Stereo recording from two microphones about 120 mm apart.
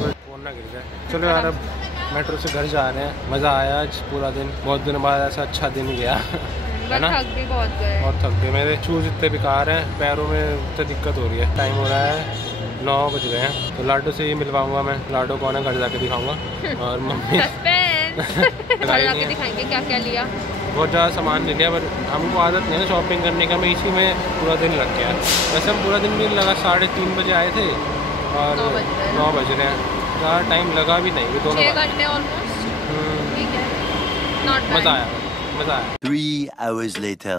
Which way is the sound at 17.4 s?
10° left (ahead or behind).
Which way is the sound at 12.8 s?
35° right (ahead or behind).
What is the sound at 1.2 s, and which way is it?
A man's voice, 30° right (ahead or behind).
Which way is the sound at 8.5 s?
40° right (ahead or behind).